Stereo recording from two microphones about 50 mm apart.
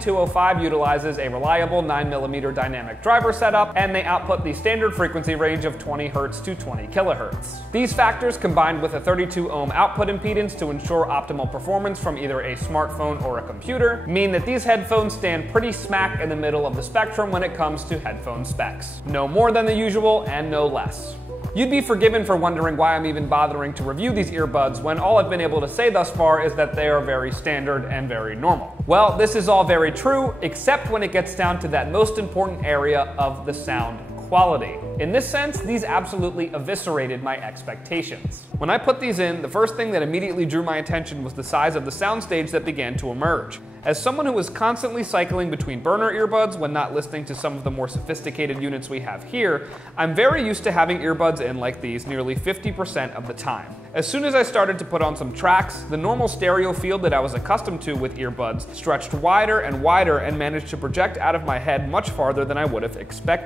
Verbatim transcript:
two oh five utilizes a reliable nine millimeter dynamic driver setup, and they output the standard frequency range of twenty hertz to twenty kilohertz. These factors combined with a thirty-two ohm output impedance to ensure optimal performance from either a smartphone or a computer mean that these headphones stand pretty smack in the middle of the spectrum when it comes to headphone specs. No more than the usual and no less. You'd be forgiven for wondering why I'm even bothering to review these earbuds when all I've been able to say thus far is that they are very standard and very normal. Well, this is all very true, except when it gets down to that most important area of the sound quality. In this sense, these absolutely eviscerated my expectations. When I put these in, the first thing that immediately drew my attention was the size of the soundstage that began to emerge. As someone who was constantly cycling between burner earbuds when not listening to some of the more sophisticated units we have here, I'm very used to having earbuds in like these nearly fifty percent of the time. As soon as I started to put on some tracks, the normal stereo field that I was accustomed to with earbuds stretched wider and wider and managed to project out of my head much farther than I would have expected.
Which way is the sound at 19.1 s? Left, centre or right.
Right.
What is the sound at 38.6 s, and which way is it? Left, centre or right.
Speech, centre.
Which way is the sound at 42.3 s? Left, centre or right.
Right.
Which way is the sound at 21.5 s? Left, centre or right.
Right.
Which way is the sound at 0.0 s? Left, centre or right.
Right.